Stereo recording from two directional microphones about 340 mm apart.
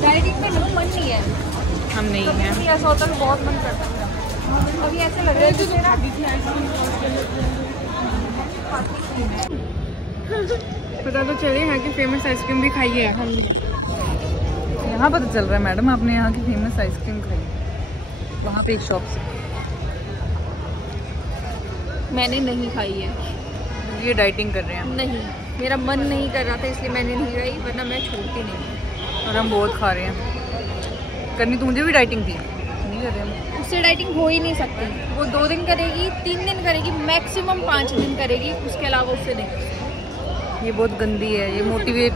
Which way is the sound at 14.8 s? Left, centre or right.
Centre.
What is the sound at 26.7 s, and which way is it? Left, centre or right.
A woman's voice, centre.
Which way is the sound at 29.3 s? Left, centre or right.
Centre.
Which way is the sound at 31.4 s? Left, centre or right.
Centre.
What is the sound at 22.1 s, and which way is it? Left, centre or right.
A woman's voice, centre.